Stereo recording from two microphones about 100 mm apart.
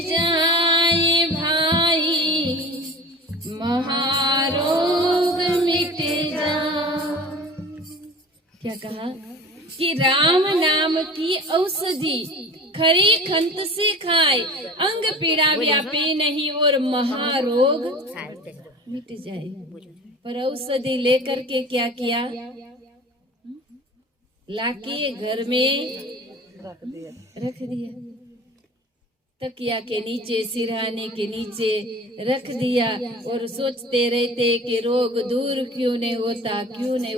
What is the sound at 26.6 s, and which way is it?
Speech, 35° right (ahead or behind).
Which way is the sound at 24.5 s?
60° right (ahead or behind).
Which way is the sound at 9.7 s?
70° right (ahead or behind).